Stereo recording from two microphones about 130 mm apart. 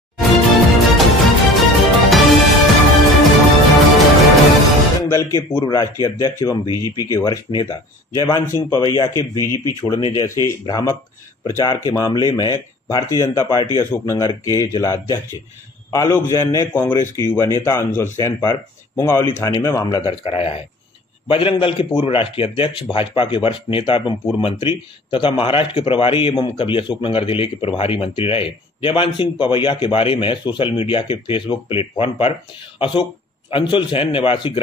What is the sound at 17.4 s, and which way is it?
Speech, 25° left (ahead or behind).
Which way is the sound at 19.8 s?
40° left (ahead or behind).